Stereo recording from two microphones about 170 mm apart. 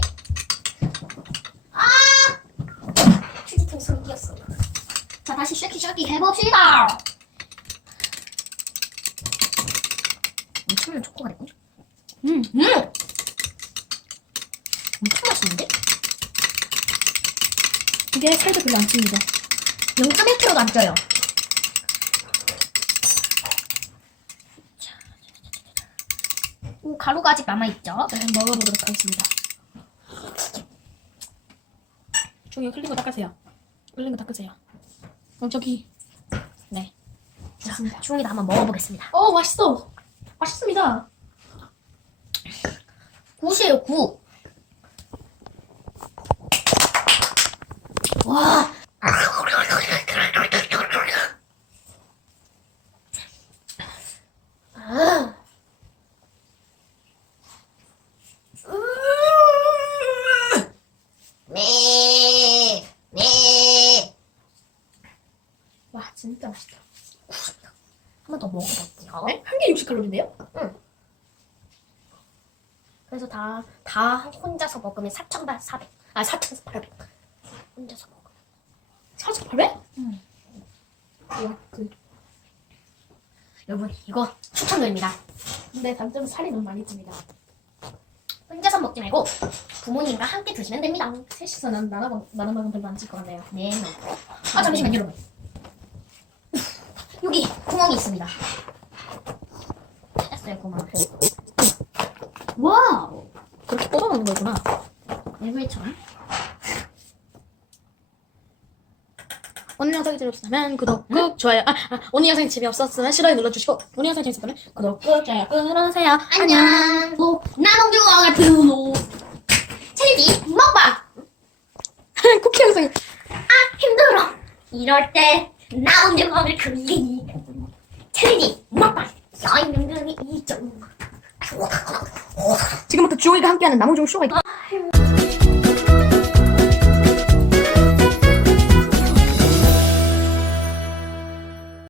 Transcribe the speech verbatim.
아! 휴지통 손 끼었어. 자, 다시 쉐키 쉐키 해봅시다. 엄청난 초코가 됐군요. 음, 음! 엄청 맛있는데? 이게 살도 별로 안 찝니다. 영 점 일 킬로그램도 안 쪄요. 오, 가루가 아직 남아있죠? 네, 먹어보도록 하겠습니다. 저기 흘린 거 닦으세요. 흘린 거 닦으세요. 어, 저기. 네. 좋습니다. 주홍이도 한번 먹어보겠습니다. 어, 맛있어. 맛있습니다. 굿이에요, 굿. 와. 아. 네. 네. 와, 진짜 맛있다. 한 번 더 먹어볼게요. 네? 한 개 육십 칼로리인데요? 응. 그래서 다, 다 혼자서 먹으면 사천사백. 아, 사천팔백. 혼자서 먹으면. 사천팔백? 응. 와, 그. 여러분, 이거 추천드립니다. 근데 단점은 살이 너무 많이 찝니다. 혼자서 먹지 말고 부모님과 함께 드시면 됩니다. 셋이서 난 나눠 먹으면 별로 안 찔 것 같네요. 네. 아, 잠시만요, 여러분. 여기 구멍이 있습니다. 했어요, 구멍. 와우! 그렇게 뽑아먹는 거구나. 일부일처럼. 오늘 영상이 재미없었다면 구독 꾹 좋아요. 아, 아 오늘 영상이 재미없었으면 싫어요 눌러주시고 오늘 영상이 재밌었다면 구독 꾹 좋아요 꾹 눌러주세요. 안녕. 뭐 나동주왕의 비누 챌린지 먹방. 쿠키 영상이 아 힘들어. 이럴 때 나동주왕을 클릭 챌린지 먹방 여인명령의 이점. 지금부터 주홍이가 함께하는 나무종 쇼가 있다.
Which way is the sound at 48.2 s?
30° right (ahead or behind).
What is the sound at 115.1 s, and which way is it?
Child singing, 35° right (ahead or behind).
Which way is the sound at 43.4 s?
10° left (ahead or behind).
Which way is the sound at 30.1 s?
35° right (ahead or behind).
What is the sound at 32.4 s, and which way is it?
A woman's voice, 40° right (ahead or behind).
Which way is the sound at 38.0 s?
5° left (ahead or behind).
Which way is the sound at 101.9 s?
Centre (ahead or behind).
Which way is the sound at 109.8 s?
10° right (ahead or behind).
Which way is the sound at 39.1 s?
30° right (ahead or behind).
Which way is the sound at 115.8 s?
15° right (ahead or behind).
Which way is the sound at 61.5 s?
5° right (ahead or behind).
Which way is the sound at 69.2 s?
55° right (ahead or behind).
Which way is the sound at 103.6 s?
20° right (ahead or behind).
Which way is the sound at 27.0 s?
10° left (ahead or behind).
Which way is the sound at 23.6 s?
10° left (ahead or behind).